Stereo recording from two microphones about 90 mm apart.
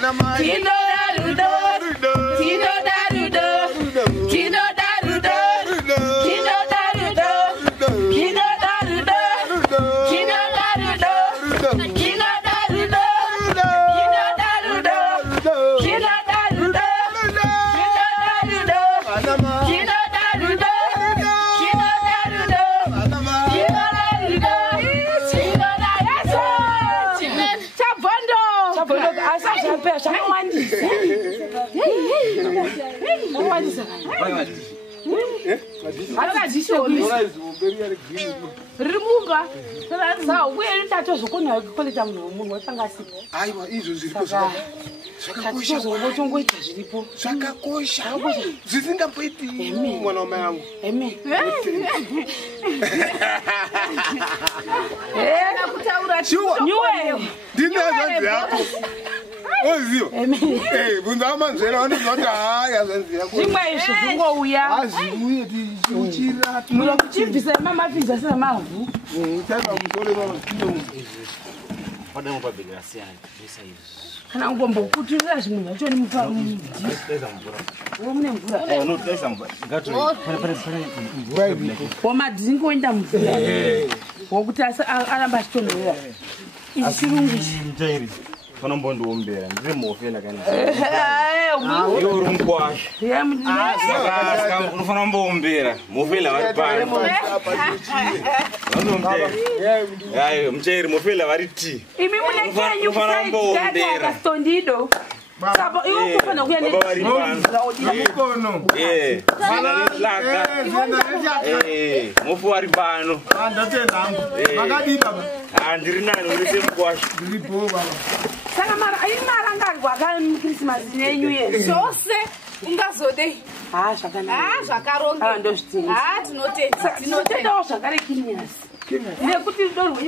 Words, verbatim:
Kino darudo, kino darudo, kino darudo, kino darudo, kino darudo, kino darudo, kino darudo, kino darudo, kino darudo, kino darudo, Remumba, that's how we're that was going to call it a moon. What I was easy. Saka kosha. Zizinda pweti mwana wangu. Amen. Eh, nakutaura. Niwe. Ndinazanzi hapo. Ozio. Amen. Eh, bundama nzera ndo nda yazanzi yako. Imweisho ngo uya. Azimuye tichira. Mula kuchibvisa mama visa sana mavu. Eh, tamba mtole mama kindo. Pada mpa begracia pesa hizo. Kana ngomba kuti lazima choni mpa tesa mvura. Womne mvura. Eh no tesa mvura. Ngato. Pare pare pare mvura. Woma dzingo enda mvura. Eh. Wokuti aramba chitonera. Isirungishi ntairi. Kana mbondo wombera. Ndiri mofena kana. Eh, umwe. Yo rumkwasha. Ya mudi. Ah, saka unofana mbombera. Mofela vari pano. Vanombera. Hayi, mchairi mofela vari ti. Imi mune kenyu kusaidira stondido. Sabo iwo kufana kuya ne. Mukono. Eh. Vana laka. Eh, mofu vari pano. Ndatenda hangu. Makadi baba. Ah, ndiri nani uri semkwasha. Ndiri bo baba. Saka mara imara ngari kwakani Christmas nenyu yesu. Sose ungazode. Ah, zvakanaka. Ah, zvakaronga. Ah, ndozvitenda. Ah, tinotenda. Tinotenda zvakare Christmas. Nekuti ndo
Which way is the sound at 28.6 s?
15° right (ahead or behind).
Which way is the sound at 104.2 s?
15° left (ahead or behind).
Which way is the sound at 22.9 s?
Centre (ahead or behind).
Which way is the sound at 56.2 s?
10° right (ahead or behind).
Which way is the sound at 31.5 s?
10° left (ahead or behind).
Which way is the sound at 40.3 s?
20° right (ahead or behind).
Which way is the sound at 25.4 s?
Centre (ahead or behind).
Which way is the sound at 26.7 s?
20° right (ahead or behind).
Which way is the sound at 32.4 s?
15° right (ahead or behind).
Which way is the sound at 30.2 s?
15° right (ahead or behind).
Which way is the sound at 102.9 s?
Centre (ahead or behind).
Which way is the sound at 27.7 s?
10° left (ahead or behind).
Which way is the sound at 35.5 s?
15° right (ahead or behind).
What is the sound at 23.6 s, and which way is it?
Music, 10° left (ahead or behind).